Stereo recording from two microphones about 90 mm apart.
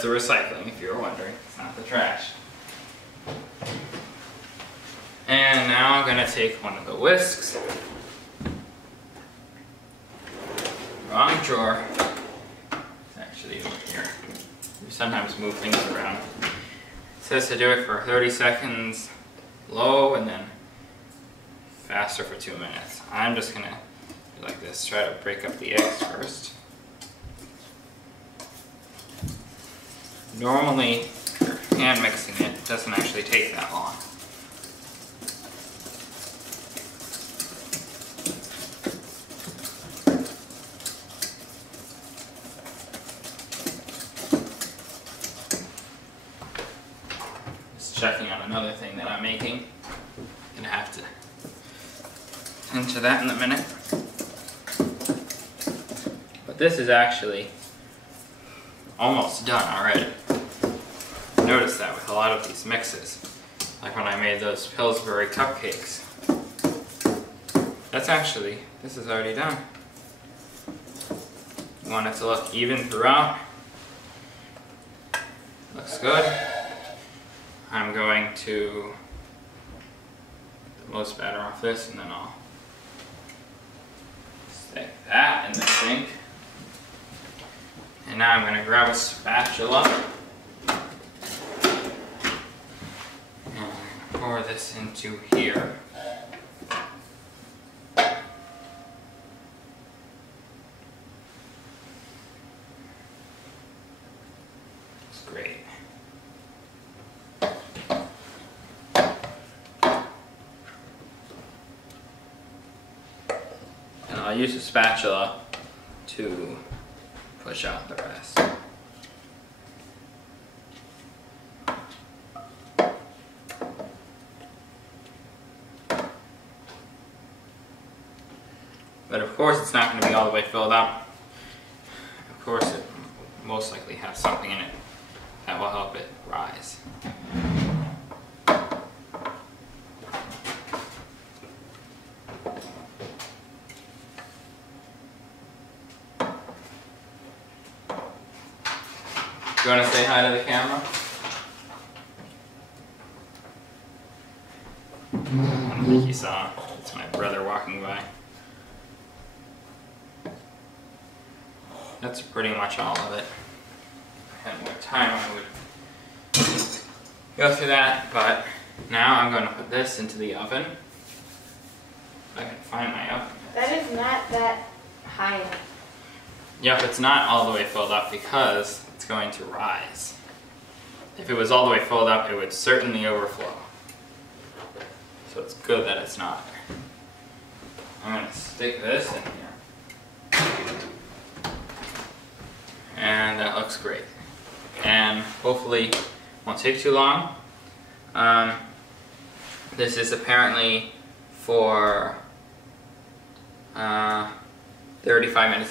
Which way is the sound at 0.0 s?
Centre (ahead or behind).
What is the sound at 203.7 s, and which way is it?
Speech, 10° right (ahead or behind).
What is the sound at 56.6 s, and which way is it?
A man's voice, centre (ahead or behind).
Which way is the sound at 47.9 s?
20° right (ahead or behind).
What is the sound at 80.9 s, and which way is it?
Speech, 5° right (ahead or behind).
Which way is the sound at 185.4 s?
5° right (ahead or behind).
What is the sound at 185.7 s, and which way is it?
Speech, centre (ahead or behind).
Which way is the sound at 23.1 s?
Centre (ahead or behind).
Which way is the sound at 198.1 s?
10° right (ahead or behind).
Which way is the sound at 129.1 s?
Centre (ahead or behind).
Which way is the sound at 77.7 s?
5° right (ahead or behind).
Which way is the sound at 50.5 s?
5° right (ahead or behind).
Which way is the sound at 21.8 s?
5° right (ahead or behind).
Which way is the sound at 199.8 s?
5° right (ahead or behind).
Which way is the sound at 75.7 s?
Centre (ahead or behind).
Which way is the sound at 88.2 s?
5° right (ahead or behind).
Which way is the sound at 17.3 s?
5° right (ahead or behind).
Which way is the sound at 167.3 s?
10° right (ahead or behind).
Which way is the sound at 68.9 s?
5° right (ahead or behind).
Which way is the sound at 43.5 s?
Centre (ahead or behind).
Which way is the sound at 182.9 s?
Centre (ahead or behind).